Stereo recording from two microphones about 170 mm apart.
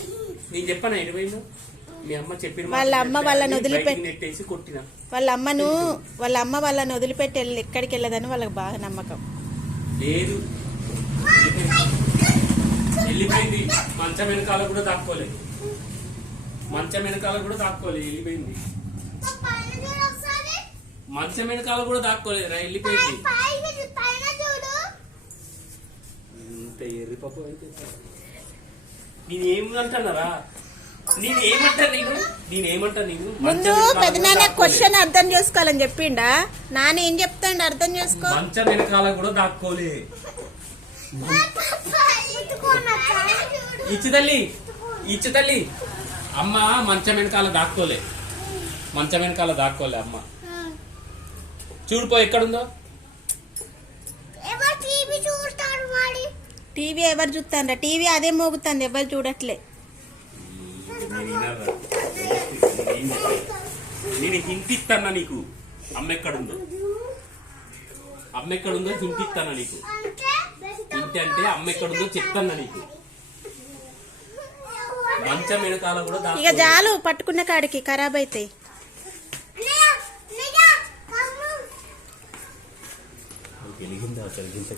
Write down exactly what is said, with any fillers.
నీకు చెప్పనా ఎడిపోయిందో మీ అమ్మ చెప్పిన వాళ్ళ అమ్మ వాళ్ళని వదిలిపెట్టేసి కొట్టిన వాళ్ళ అమ్మను వాళ్ళ అమ్మ వాళ్ళని వదిలిపెట్టి వెళ్ళి ఎక్కడికి వెళ్ళదని వాళ్ళకి బాగా నమ్మకం లేదు. వెళ్ళిపోయింది మంచం వెనకాల కూడా దాక్కోలేదు, మంచం వెనకాల కూడా దాక్కోలేదు, వెళ్ళిపోయింది మంచం వెనకాల కూడా దాక్కోలేదు రా, వెళ్ళిపోయింది. ఇంత ఎర్రి పప్పు అయితే నేనేం అంటున్నారా, నేనేమంటా నేను నేనేమంటా నేను ముందు పెద్దనాన్న క్వశ్చన్ అర్థం చేసుకోవాలని చెప్పిండా, నాన్న ఏం చెప్తాండి అర్థం చేసుకో. మంచం వెనకాల కూడా దాక్కోలే ఇచ్చి తల్లి ఇచ్చి తల్లి అమ్మ మంచం వెనకాల దాక్కోలే, మంచం వెనకాల దాక్కోలే అమ్మ. చూడుపో ఎక్కడుందో. టీవీ ఎవరు చూస్తాండ్రా, టీవీ అదే మోగుతుంది, ఎవరు చూడట్లే. నేను హింట్ ఇస్తానా నీకు, అమ్మ ఎక్కడుందో, అమ్మ ఎక్కడుందో హింట్ ఇస్తానా నీకు. హింట్ అంటే అమ్మ ఎక్కడుందో చెప్తానా నీకు. మంచం వెనకాల కూడా ఇక చాలు, పట్టుకున్న కాడికి ఖరాబ్ అవుతాయి. వెలిగిందా అసలు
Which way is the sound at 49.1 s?
35° right (ahead or behind).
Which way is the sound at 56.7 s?
5° right (ahead or behind).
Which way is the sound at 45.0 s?
70° right (ahead or behind).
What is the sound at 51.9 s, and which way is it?
A man's voice, 35° right (ahead or behind).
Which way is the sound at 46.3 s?
25° right (ahead or behind).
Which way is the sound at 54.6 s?
Centre (ahead or behind).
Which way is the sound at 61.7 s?
50° left (ahead or behind).